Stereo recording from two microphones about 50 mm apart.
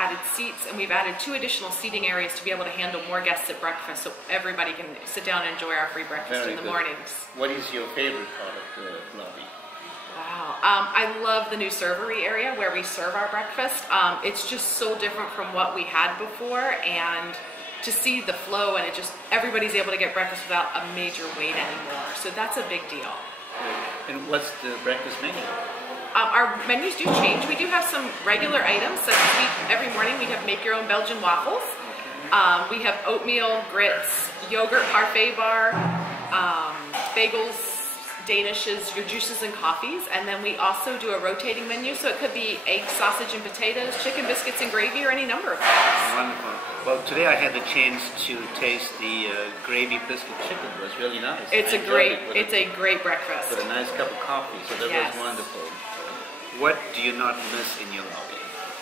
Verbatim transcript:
added seats, and we've added two additional seating areas to be able to handle more guests at breakfast, so everybody can sit down and enjoy our free breakfast Very in the good. mornings. What is your favorite part of the lobby? Wow, um, I love the new servery area where we serve our breakfast. Um, it's just so different from what we had before, and to see the flow, and it just, everybody's able to get breakfast without a major wait anymore, so that's a big deal. And what's the breakfast menu? Um, our menus do change. We do have some regular items, such as we, every morning we have make your own Belgian waffles. Um, we have oatmeal, grits, yogurt parfait bar, um, bagels, danishes, your juices and coffees, and then we also do a rotating menu, so it could be egg, sausage and potatoes, chicken biscuits and gravy, or any number of things. Wonderful. Well, today I had the chance to taste the uh, gravy biscuit chicken. It was really nice. It's I a great, it it's a, a great breakfast. With a nice cup of coffee, so that yes. was wonderful. What do you not miss in your lobby?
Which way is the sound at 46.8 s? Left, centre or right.
Right.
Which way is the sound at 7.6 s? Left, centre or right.
Right.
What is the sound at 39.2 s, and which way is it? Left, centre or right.
A woman's voice, centre.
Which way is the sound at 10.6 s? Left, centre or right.
Centre.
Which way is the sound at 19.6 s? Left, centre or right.
Centre.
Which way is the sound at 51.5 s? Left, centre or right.
Centre.